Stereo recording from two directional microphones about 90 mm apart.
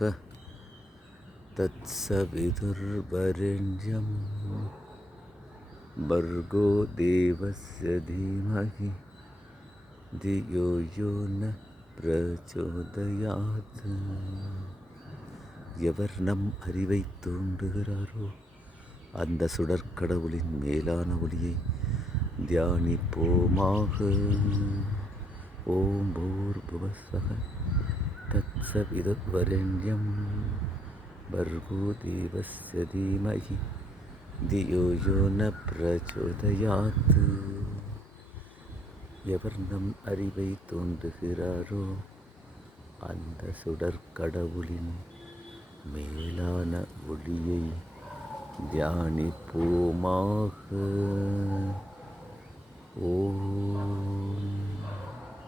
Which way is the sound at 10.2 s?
5° right (ahead or behind).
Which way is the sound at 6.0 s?
5° right (ahead or behind).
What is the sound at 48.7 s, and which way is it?
Speech, 10° right (ahead or behind).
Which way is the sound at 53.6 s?
10° right (ahead or behind).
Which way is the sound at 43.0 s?
15° right (ahead or behind).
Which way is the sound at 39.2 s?
20° right (ahead or behind).